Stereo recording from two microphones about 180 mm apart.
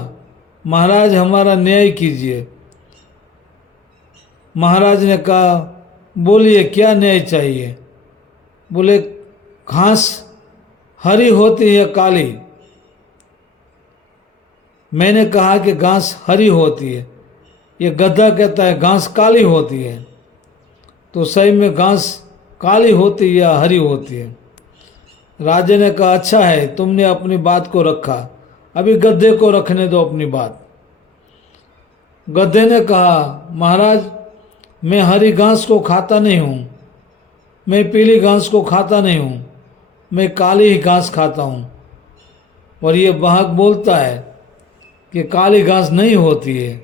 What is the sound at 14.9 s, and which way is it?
A man's voice, 40° left (ahead or behind).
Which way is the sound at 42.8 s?
40° left (ahead or behind).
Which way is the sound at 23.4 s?
40° left (ahead or behind).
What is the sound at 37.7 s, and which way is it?
A man's voice, 45° left (ahead or behind).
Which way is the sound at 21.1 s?
40° left (ahead or behind).